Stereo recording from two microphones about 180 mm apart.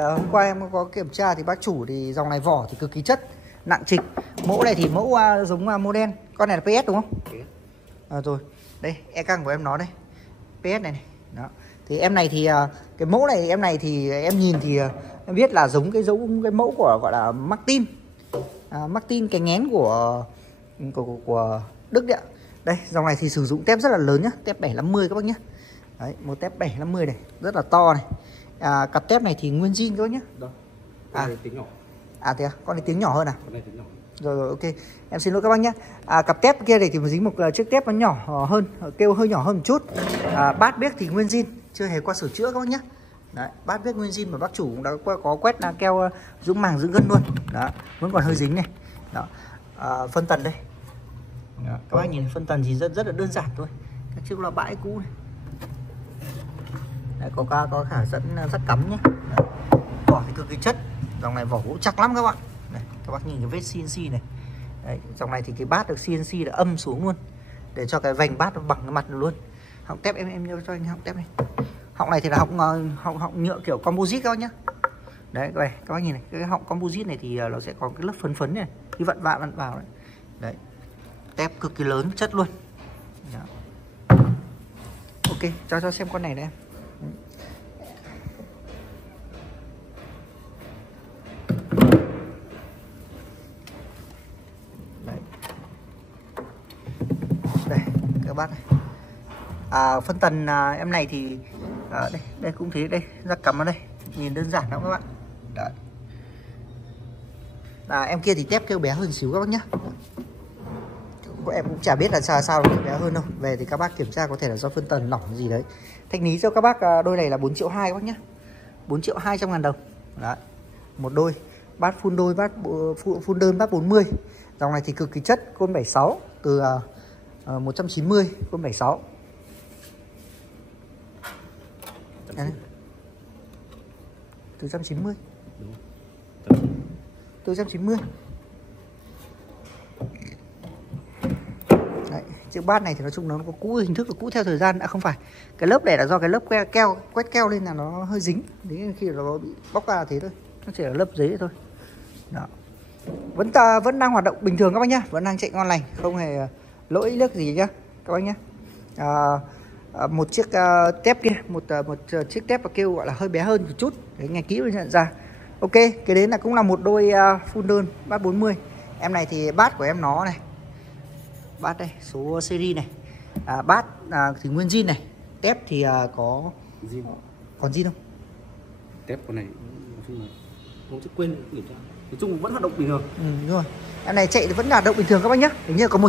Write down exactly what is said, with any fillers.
Hôm qua em có kiểm tra thì bác chủ thì dòng này vỏ thì cực kỳ chất, nặng trịch. Mẫu này thì mẫu giống model. Con này là pê ét đúng không? À, rồi, đây e căng của em nó đây, pê ét này này. Đó. Thì em này thì cái mẫu này em này thì em nhìn thì em biết là giống cái giống cái mẫu của gọi là Martin. À, Martin cái ngén của của, của, của Đức đấy ạ. Đây, dòng này thì sử dụng tép rất là lớn nhá, tép bảy năm mươi các bác nhé. Đấy, một tép bảy năm mươi này, rất là to này. À, cặp tép này thì nguyên zin các bác nhé. Đó. À, tiếng nhỏ. À thế à, con này tiếng nhỏ hơn à? Con này tiếng nhỏ. Rồi rồi, ok. Em xin lỗi các bác nhé. À, cặp tép kia này thì dính một chiếc tép nó nhỏ hơn, kêu hơi nhỏ hơn một chút. À, bát biếc thì nguyên zin, chưa hề qua sửa chữa các bác nhé. Đấy, bát biếc nguyên zin mà bác chủ cũng đã có quét là keo dũng màng giữ gân luôn. Đó, vẫn còn hơi dính này. Đó. À, phân tần đây. Đó, các bác nhìn phân tần thì rất rất là đơn giản thôi. Các chiếc loa bãi cũ này. Đấy, có ca có khả dẫn rất cắm nhé. Đấy. Vỏ thì cực kỳ chất, dòng này vỏ gỗ chắc lắm các bạn. Này, các bác nhìn cái vết xê en xê này. Đấy, dòng này thì cái bát được xê en xê đã âm xuống luôn để cho cái vành bát nó bằng cái mặt luôn. Họng tép em em cho anh họng tép này. Họng này thì là họng họng họng nhựa kiểu composite các bác nhá. Đấy, các bạn, các bác nhìn này, cái họng composite này thì nó sẽ có cái lớp phấn phấn này, khi vặn vặn vặn vào đấy. Đấy. Tép cực kỳ lớn, chất luôn. Đó. Ok, cho cho xem con này đây em. Đấy. Đây, các bác này. À, phân tần à, em này thì à, đây, đây cũng thế, đây, rắc cắm ở đây. Nhìn đơn giản lắm các bạn. Đấy. À, em kia thì tép kêu bé hơn xíu các bác nhá. Em cũng chả biết là sao sao nó bé hơn đâu. Về thì các bác kiểm tra có thể là do phân tần lỏng gì đấy. Thanh lý cho các bác đôi này là bốn triệu hai các bác nhé. bốn triệu hai trăm ngàn đồng. Đấy. Một đôi. Bát full đôi, bát full đơn, bát bốn mươi. Dòng này thì cực kỳ chất, côn bảy mươi sáu từ uh, một trăm chín mươi, côn bảy mươi sáu. Đấy. Từ một trăm chín mươi. Đúng. Từ một trăm chín mươi. Đấy, chiếc bát này thì nói chung nó có cũ, hình thức là cũ theo thời gian đã không phải. Cái lớp này là do cái lớp que keo quét keo lên là nó hơi dính. Đến khi nó bị bóc ra là thế thôi. Nó chỉ là lớp giấy thôi. Đó. Vẫn ta vẫn đang hoạt động bình thường các bác nhá, vẫn đang chạy ngon lành, không hề lỗi nước gì nhá các bác nhá. À, à, một chiếc uh, tép kia, một uh, một uh, chiếc tép kêu gọi là hơi bé hơn một chút. Đấy, nghe kỹ mới nhận ra. Ok, cái đấy là cũng là một đôi uh, full đơn bát bốn mươi. Em này thì bát của em nó này. Bát đây, số series này. À, bát à, thì nguyên zin này. Tép thì à, có zin. Còn zin không? Tép con này nói chung là không quên kiểm tra. Nói chung vẫn hoạt động bình thường. Ừ, đúng rồi. Em này chạy thì vẫn hoạt động bình thường các bác nhé. Hình như có một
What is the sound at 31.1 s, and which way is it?
A man's voice, 5° left (ahead or behind).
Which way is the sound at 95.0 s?
10° left (ahead or behind).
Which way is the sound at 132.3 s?
15° left (ahead or behind).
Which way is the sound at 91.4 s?
Centre (ahead or behind).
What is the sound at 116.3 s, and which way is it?
A man's voice, 15° left (ahead or behind).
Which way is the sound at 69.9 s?
5° left (ahead or behind).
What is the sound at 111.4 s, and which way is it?
Speech, 20° left (ahead or behind).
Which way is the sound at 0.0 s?
15° left (ahead or behind).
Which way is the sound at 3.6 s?
10° left (ahead or behind).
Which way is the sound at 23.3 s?
20° left (ahead or behind).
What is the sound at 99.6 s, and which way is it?
A man's voice, 15° left (ahead or behind).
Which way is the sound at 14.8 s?
5° left (ahead or behind).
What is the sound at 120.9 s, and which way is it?
A man's voice, 15° left (ahead or behind).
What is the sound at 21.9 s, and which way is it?
Speech, 25° left (ahead or behind).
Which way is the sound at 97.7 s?
15° left (ahead or behind).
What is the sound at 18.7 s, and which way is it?
Speech, 20° left (ahead or behind).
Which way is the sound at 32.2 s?
15° left (ahead or behind).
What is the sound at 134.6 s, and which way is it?
A man's voice, 15° left (ahead or behind).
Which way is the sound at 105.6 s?
5° right (ahead or behind).